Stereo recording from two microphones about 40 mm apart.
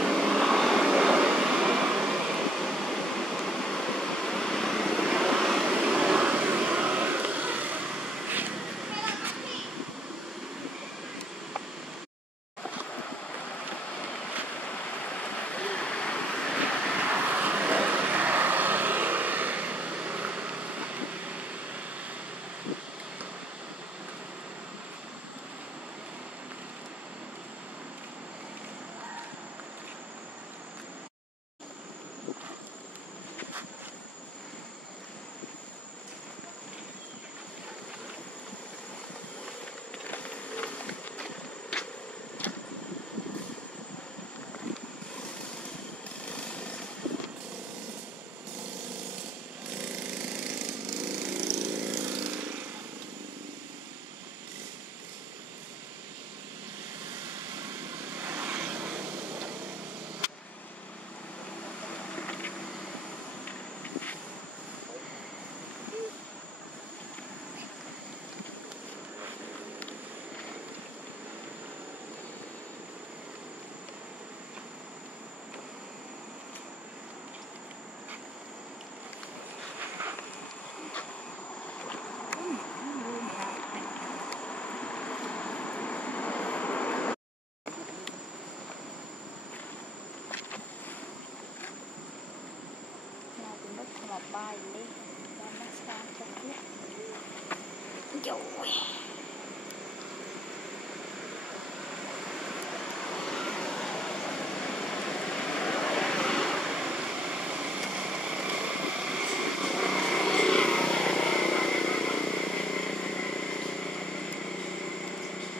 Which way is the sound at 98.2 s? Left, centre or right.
Left.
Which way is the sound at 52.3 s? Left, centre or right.
Right.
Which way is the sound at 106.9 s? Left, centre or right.
Right.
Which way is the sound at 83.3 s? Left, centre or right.
Centre.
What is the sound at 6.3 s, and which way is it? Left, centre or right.
Vehicle, right.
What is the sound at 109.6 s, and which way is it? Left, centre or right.
Vehicle, centre.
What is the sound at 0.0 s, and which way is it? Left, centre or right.
Vehicle, centre.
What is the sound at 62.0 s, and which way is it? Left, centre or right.
Vehicle, left.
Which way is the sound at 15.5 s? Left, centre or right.
Left.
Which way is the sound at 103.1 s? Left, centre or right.
Centre.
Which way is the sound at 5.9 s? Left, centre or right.
Right.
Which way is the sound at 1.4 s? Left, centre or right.
Centre.